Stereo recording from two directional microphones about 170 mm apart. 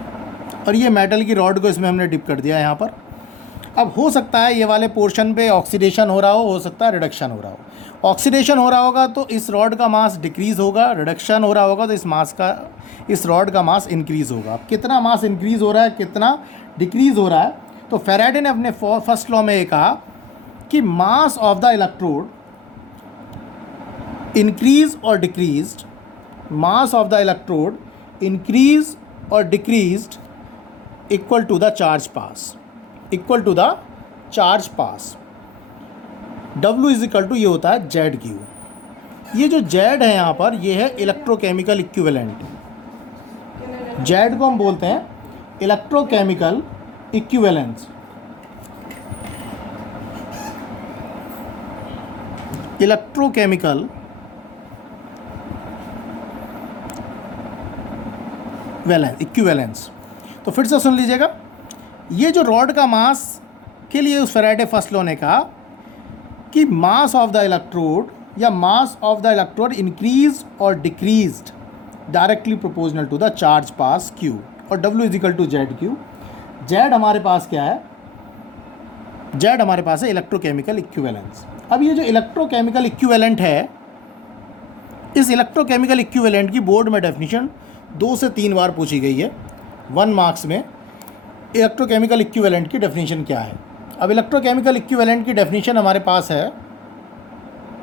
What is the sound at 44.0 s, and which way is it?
A woman's voice, 45° left (ahead or behind).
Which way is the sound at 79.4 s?
55° left (ahead or behind).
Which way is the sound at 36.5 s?
45° left (ahead or behind).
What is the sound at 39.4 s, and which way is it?
A woman's voice, 45° left (ahead or behind).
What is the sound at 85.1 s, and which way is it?
A woman's voice, 60° left (ahead or behind).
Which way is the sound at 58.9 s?
55° left (ahead or behind).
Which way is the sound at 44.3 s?
30° left (ahead or behind).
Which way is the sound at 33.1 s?
40° left (ahead or behind).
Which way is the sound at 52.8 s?
60° left (ahead or behind).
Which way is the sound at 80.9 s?
40° left (ahead or behind).